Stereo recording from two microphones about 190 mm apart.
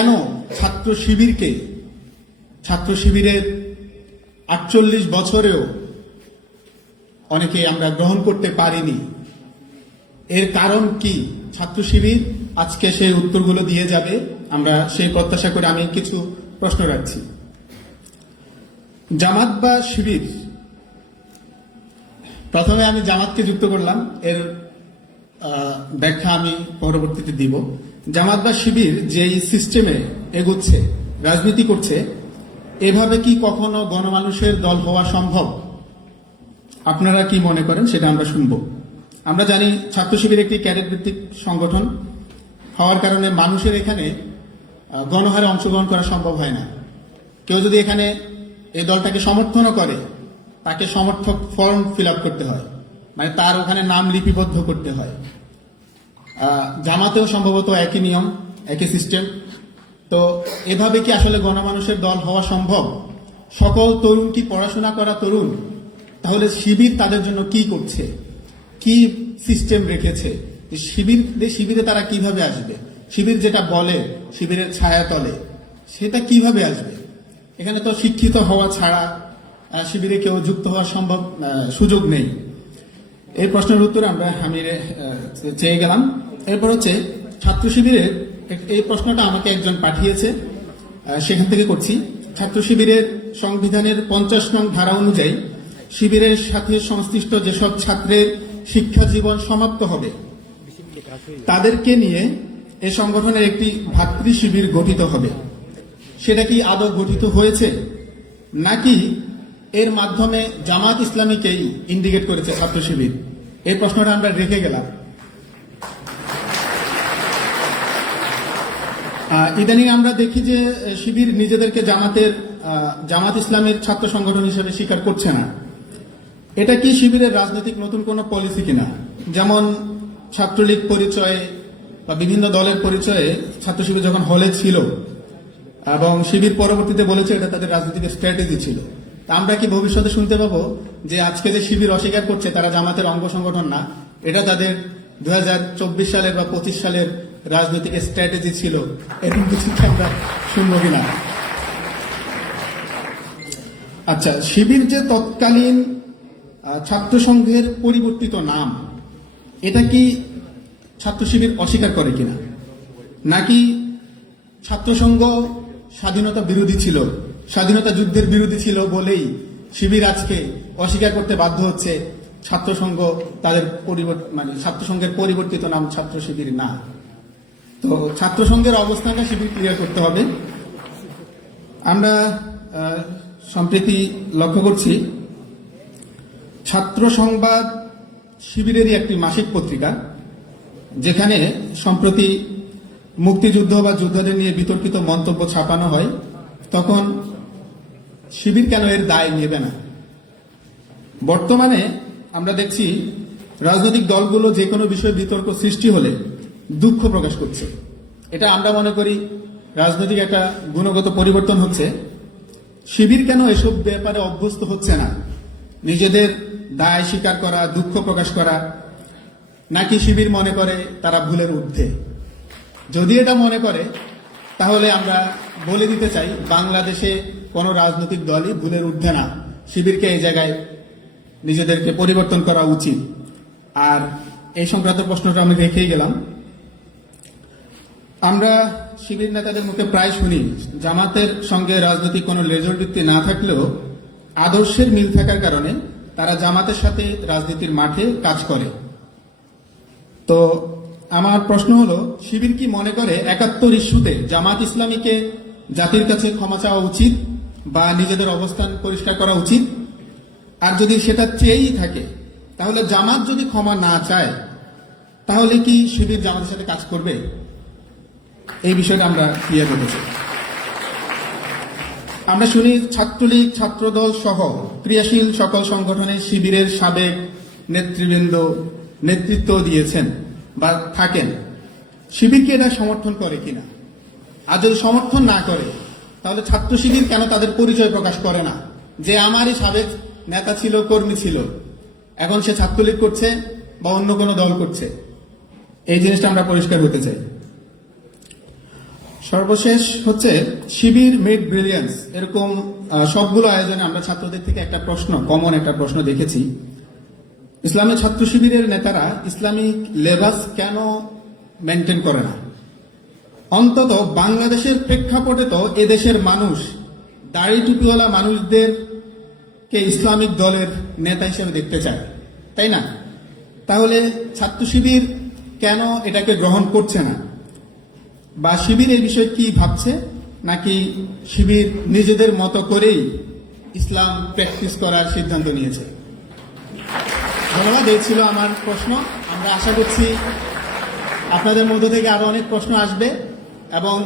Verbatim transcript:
কেন ছাত্র শিবিরকে ছাত্র শিবিরের আটচল্লিশ বছরেও অনেকে আমরা গ্রহণ করতে পারিনি, এর কারণ কি? ছাত্র শিবির আজকে সেই উত্তরগুলো দিয়ে যাবে, আমরা সেই প্রত্যাশা করে আমি কিছু প্রশ্ন রাখছি। জামাত বা শিবির, প্রথমে আমি জামাতকে যুক্ত করলাম, এর ব্যাখ্যা আমি পরবর্তীতে দিব। জামাত বা শিবির যেই সিস্টেমে এগুচ্ছে, রাজনীতি করছে, এভাবে কি কখনো গণমানুষের দল হওয়া সম্ভব? আপনারা কি মনে করেন সেটা আমরা শুনব। আমরা জানি ছাত্র শিবির একটি ক্যাডেট ভিত্তিক সংগঠন হওয়ার কারণে মানুষের এখানে গণহারে অংশগ্রহণ করা সম্ভব হয় না। কেউ যদি এখানে এই দলটাকে সমর্থনও করে, তাকে সমর্থক ফর্ম ফিল আপ করতে হয়, মানে তার ওখানে নাম লিপিবদ্ধ করতে হয়। জামাতেও সম্ভবত একই নিয়ম, একই সিস্টেম। তো এভাবে কি আসলে গণমানুষের দল হওয়া সম্ভব? সকল তরুণ কি পড়াশোনা করা তরুণ? তাহলে শিবির তাদের জন্য কি করছে, কি সিস্টেম রেখেছে? শিবির শিবিরে তারা কিভাবে আসবে? শিবির যেটা বলে শিবিরের ছায়া তলে, সেটা কিভাবে আসবে? এখানে তো শিক্ষিত হওয়া ছাড়া শিবিরে কেউ যুক্ত হওয়ার সম্ভব সুযোগ নেই। এই প্রশ্নের উত্তরে আমরা আমি চেয়ে গেলাম। এরপর হচ্ছে ছাত্র শিবিরের, এই প্রশ্নটা আমাকে একজন পাঠিয়েছে, সেখান থেকে করছি। ছাত্র শিবিরের সংবিধানের পঞ্চাশ নং ধারা অনুযায়ী শিবিরের সাথে সংশ্লিষ্ট যেসব ছাত্রের শিক্ষা জীবন সমাপ্ত হবে তাদেরকে নিয়ে এই সংগঠনের একটি ভাতৃ শিবির গঠিত হবে। সেটা কি আদৌ গঠিত হয়েছে, নাকি এর মাধ্যমে জামাত ইসলামীকেই ইন্ডিকেট করেছে ছাত্র শিবির? এই প্রশ্নটা আমরা রেখে গেলাম। ইদানিং আমরা দেখি যে শিবির নিজেদেরকে জামাতের জামাত ইসলামের ছাত্র সংগঠন হিসেবে স্বীকার করছে না। এটা কি শিবিরের রাজনৈতিক নতুন কোনো পলিসি কিনা? যেমন ছাত্রলীগ পরিচয়ে বা বিভিন্ন দলের পরিচয়ে ছাত্র শিবির যখন হলে ছিল এবং শিবির পরবর্তীতে বলেছে এটা তাদের রাজনৈতিক স্ট্র্যাটেজি ছিল। আমরা কি ভবিষ্যতে শুনতে পাবো যে আজকে যে শিবির অস্বীকার করছে তারা জামাতের অঙ্গ সংগঠন না, এটা তাদের দুই হাজার চব্বিশ সালের বা পঁচিশ সালের রাজনৈতিক স্ট্র্যাটেজি ছিল? এরকম কিছু আমরা শুনবো কিনা? আচ্ছা, শিবির যে তৎকালীন ছাত্র সংঘের পরিবর্তিত নাম, এটা কি ছাত্র শিবির অস্বীকার করে কিনা, নাকি ছাত্র সংঘ স্বাধীনতা বিরোধী ছিল, স্বাধীনতা যুদ্ধের বিরোধী ছিল বলেই শিবির আজকে অস্বীকার করতে বাধ্য হচ্ছে ছাত্র সংঘ তাদের পরিবর্তন, মানে ছাত্র সংঘের পরিবর্তিত নাম ছাত্র শিবির না? তো ছাত্র সংঘের অবস্থানটা শিবির ক্লিয়ার করতে হবে। আমরা সম্প্রতি লক্ষ্য করছি ছাত্র সংবাদ শিবিরেরই একটি মাসিক পত্রিকা, যেখানে সম্প্রতি মুক্তিযুদ্ধ বা যুদ্ধদের নিয়ে বিতর্কিত মন্তব্য ছাপানো হয়, তখন শিবির কেন এর দায় নেবে না? বর্তমানে আমরা দেখছি রাজনৈতিক দলগুলো যে কোনো বিষয়ে বিতর্ক সৃষ্টি হলে দুঃখ প্রকাশ করছে। এটা আমরা মনে করি রাজনৈতিক একটা গুণগত পরিবর্তন হচ্ছে। শিবির কেন এসব ব্যাপারে অভ্যস্ত হচ্ছে না? নিজেদের দায় স্বীকার করা, দুঃখ প্রকাশ করা, নাকি শিবির মনে করে তারা ভুলের ঊর্ধ্বে? যদি এটা মনে করে তাহলে আমরা বলে দিতে চাই, বাংলাদেশে কোনো রাজনৈতিক দলই ভুলের ঊর্ধ্বে না। শিবিরকে এই জায়গায় নিজেদেরকে পরিবর্তন করা উচিত। আর এই সংক্রান্ত প্রশ্নটা আমি রেখেই গেলাম। আমরা শিবির নেতাদের মুখে প্রায় শুনি জামাতের সঙ্গে রাজনৈতিক কোনো লেজর ভিত্তি না থাকলেও আদর্শের মিল থাকার কারণে তারা জামাতের সাথে রাজনীতির মাঠে কাজ করে। তো আমার প্রশ্ন হলো, শিবির কি মনে করে একাত্তর ইস্যুতে জামাত ইসলামীকে জাতির কাছে ক্ষমা চাওয়া উচিত বা নিজেদের অবস্থান পরিষ্কার করা উচিত? আর যদি সেটা চেয়েই থাকে, তাহলে জামাত যদি ক্ষমা না চায় তাহলে কি শিবির জামাতের সাথে কাজ করবে? এই বিষয়টা আমরা ক্লিয়ার করতে চাই। আমরা শুনি ছাত্রলীগ, ছাত্রদল সহ ক্রিয়াশীল সকল সংগঠনে শিবিরের সাবেক নেতৃবৃন্দ নেতৃত্ব দিয়েছেন বা থাকেন। শিবিরকে এটা সমর্থন করে কিনা? আর যদি সমর্থন না করে তাহলে ছাত্র শিবির কেন তাদের পরিচয় প্রকাশ করে না, যে আমারই সাবেক নেতা ছিল, কর্মী ছিল, এখন সে ছাত্রলীগ করছে বা অন্য কোনো দল করছে? এই জিনিসটা আমরা পরিষ্কার হতে চাই। সর্বশেষ হচ্ছে শিবির মেড ব্রিলিয়ান্স, এরকম সবগুলো আয়োজনে আমরা ছাত্রদের থেকে একটা প্রশ্ন, কমন একটা প্রশ্ন দেখেছি, ইসলামী ছাত্র শিবিরের নেতারা ইসলামিক লেবাস কেন মেনটেন করে না? অন্তত বাংলাদেশের প্রেক্ষাপটে তো এদেশের মানুষ দাড়ি টুপিওয়ালা মানুষদেরকে ইসলামিক দলের নেতা হিসেবে দেখতে চায়, তাই না? তাহলে ছাত্র শিবির কেন এটাকে গ্রহণ করছে না? বা শিবির এই বিষয়ে কি ভাবছে, নাকি শিবির নিজেদের মতো করেই ইসলাম প্র্যাকটিস করার সিদ্ধান্ত নিয়েছে? ধন্যবাদ। এই ছিল আমার প্রশ্ন। আমরা আশা করছি আপনাদের মধ্য থেকে আরো অনেক প্রশ্ন আসবে এবং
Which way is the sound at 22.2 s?
40° left (ahead or behind).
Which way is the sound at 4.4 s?
45° left (ahead or behind).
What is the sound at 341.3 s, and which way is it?
A man's voice, 40° left (ahead or behind).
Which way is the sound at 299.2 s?
40° left (ahead or behind).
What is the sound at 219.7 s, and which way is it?
A man's voice, 40° left (ahead or behind).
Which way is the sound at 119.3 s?
40° left (ahead or behind).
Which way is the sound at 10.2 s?
40° left (ahead or behind).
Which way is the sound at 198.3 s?
40° left (ahead or behind).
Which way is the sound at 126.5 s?
40° left (ahead or behind).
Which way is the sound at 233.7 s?
40° left (ahead or behind).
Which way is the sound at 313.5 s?
40° left (ahead or behind).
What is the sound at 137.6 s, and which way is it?
A man's voice, 40° left (ahead or behind).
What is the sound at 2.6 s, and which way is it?
A man's voice, 40° left (ahead or behind).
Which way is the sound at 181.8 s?
40° left (ahead or behind).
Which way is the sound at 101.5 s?
40° left (ahead or behind).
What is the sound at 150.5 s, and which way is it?
A man's voice, 40° left (ahead or behind).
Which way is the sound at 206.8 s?
40° left (ahead or behind).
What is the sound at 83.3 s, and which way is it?
A man's voice, 45° left (ahead or behind).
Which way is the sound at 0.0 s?
40° left (ahead or behind).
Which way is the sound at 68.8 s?
40° left (ahead or behind).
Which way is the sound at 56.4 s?
45° left (ahead or behind).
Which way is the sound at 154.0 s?
40° left (ahead or behind).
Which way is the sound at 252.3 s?
45° left (ahead or behind).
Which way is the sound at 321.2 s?
40° left (ahead or behind).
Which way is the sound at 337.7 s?
45° left (ahead or behind).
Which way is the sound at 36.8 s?
40° left (ahead or behind).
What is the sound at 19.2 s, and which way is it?
A man's voice, 40° left (ahead or behind).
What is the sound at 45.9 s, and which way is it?
A man's voice, 40° left (ahead or behind).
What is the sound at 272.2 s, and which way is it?
Speech, 40° left (ahead or behind).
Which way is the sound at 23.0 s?
40° left (ahead or behind).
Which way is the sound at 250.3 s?
40° left (ahead or behind).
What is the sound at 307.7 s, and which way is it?
A man's voice, 40° left (ahead or behind).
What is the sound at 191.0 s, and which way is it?
A man's voice, 40° left (ahead or behind).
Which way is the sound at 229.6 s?
40° left (ahead or behind).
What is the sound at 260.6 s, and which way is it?
A man's voice, 40° left (ahead or behind).